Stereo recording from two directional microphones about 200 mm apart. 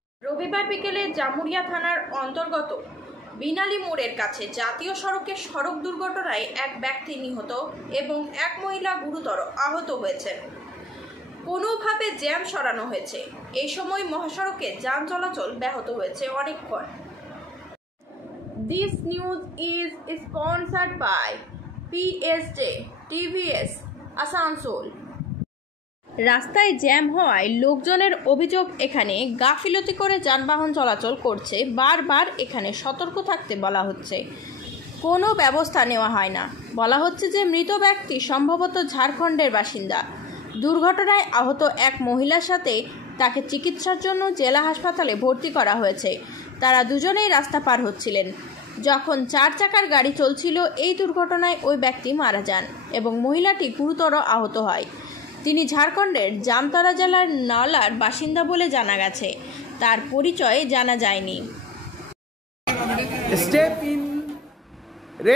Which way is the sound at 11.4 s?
Centre (ahead or behind).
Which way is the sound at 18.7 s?
10° right (ahead or behind).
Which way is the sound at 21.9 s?
15° right (ahead or behind).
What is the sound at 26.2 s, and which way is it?
A woman's voice, 50° left (ahead or behind).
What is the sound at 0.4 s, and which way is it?
A woman's voice, centre (ahead or behind).